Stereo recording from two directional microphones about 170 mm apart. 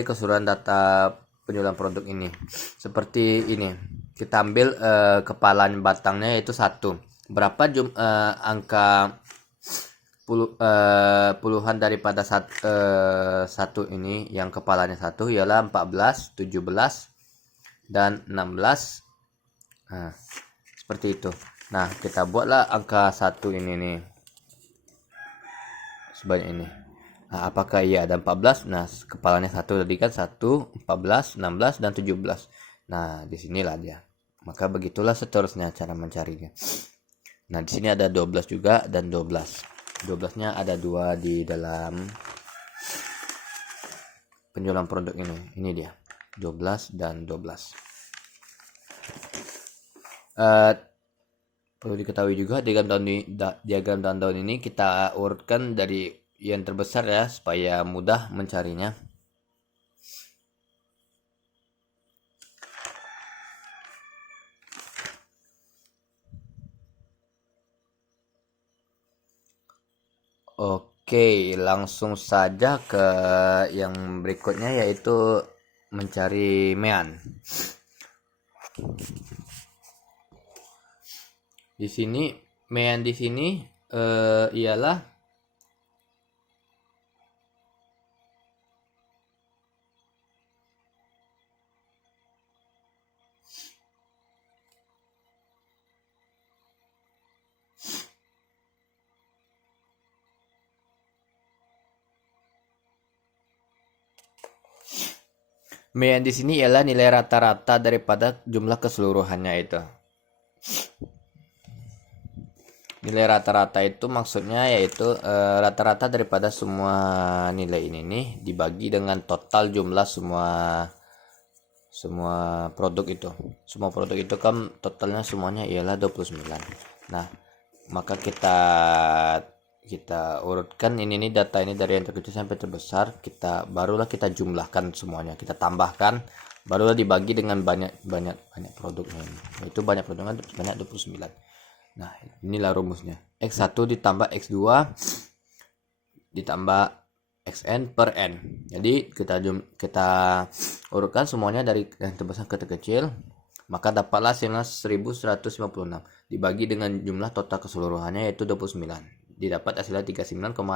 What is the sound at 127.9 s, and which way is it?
Speech, 40° left (ahead or behind).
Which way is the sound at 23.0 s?
25° left (ahead or behind).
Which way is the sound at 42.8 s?
Centre (ahead or behind).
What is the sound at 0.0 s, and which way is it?
Speech, 20° left (ahead or behind).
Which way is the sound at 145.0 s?
20° left (ahead or behind).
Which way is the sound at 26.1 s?
25° left (ahead or behind).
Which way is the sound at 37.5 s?
40° left (ahead or behind).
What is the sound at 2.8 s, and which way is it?
Speech, 15° left (ahead or behind).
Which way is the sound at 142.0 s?
35° left (ahead or behind).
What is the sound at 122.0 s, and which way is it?
Speech, 30° left (ahead or behind).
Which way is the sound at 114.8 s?
35° left (ahead or behind).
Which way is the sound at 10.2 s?
25° left (ahead or behind).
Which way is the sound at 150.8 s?
25° left (ahead or behind).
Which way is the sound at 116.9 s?
35° left (ahead or behind).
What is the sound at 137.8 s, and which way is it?
Speech, 25° left (ahead or behind).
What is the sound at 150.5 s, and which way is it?
Speech, 15° left (ahead or behind).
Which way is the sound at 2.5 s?
5° left (ahead or behind).